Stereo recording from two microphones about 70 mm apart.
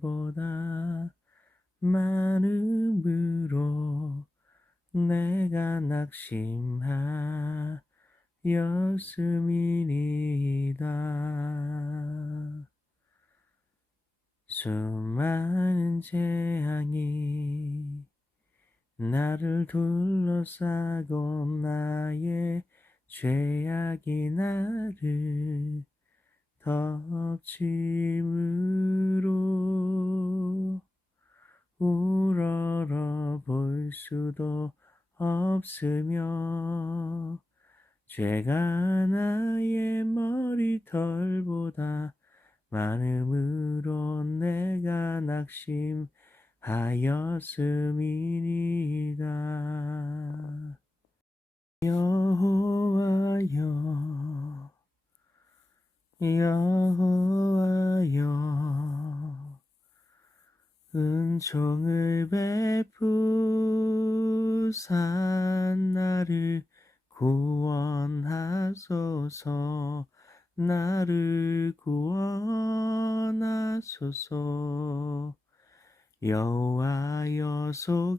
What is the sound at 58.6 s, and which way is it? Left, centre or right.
Music, left.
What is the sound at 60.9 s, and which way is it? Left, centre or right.
Mantra, left.